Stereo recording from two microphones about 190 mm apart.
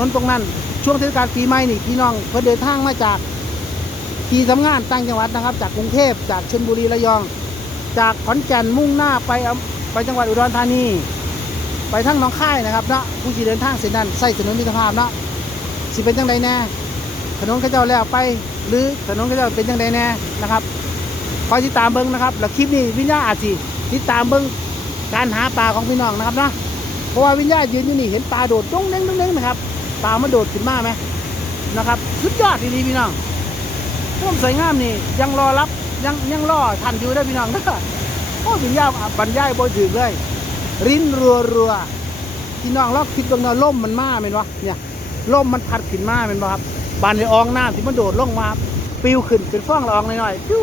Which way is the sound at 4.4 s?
20° left (ahead or behind).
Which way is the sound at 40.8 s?
15° left (ahead or behind).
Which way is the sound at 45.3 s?
15° left (ahead or behind).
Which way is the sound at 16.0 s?
25° left (ahead or behind).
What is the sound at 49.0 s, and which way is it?
Speech, 15° left (ahead or behind).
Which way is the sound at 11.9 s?
15° left (ahead or behind).